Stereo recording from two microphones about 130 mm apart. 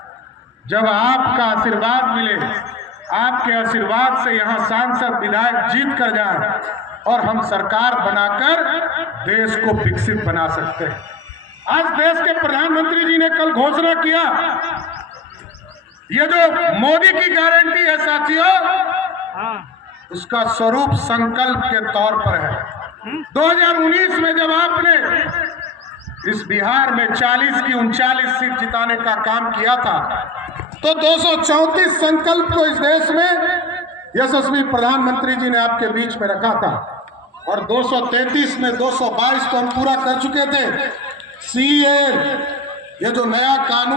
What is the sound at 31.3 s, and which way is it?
A man's voice, 30° right (ahead or behind).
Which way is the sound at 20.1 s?
55° right (ahead or behind).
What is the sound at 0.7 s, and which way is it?
A man's voice, 45° right (ahead or behind).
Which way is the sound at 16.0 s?
55° right (ahead or behind).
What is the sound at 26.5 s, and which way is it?
A man's voice, 55° right (ahead or behind).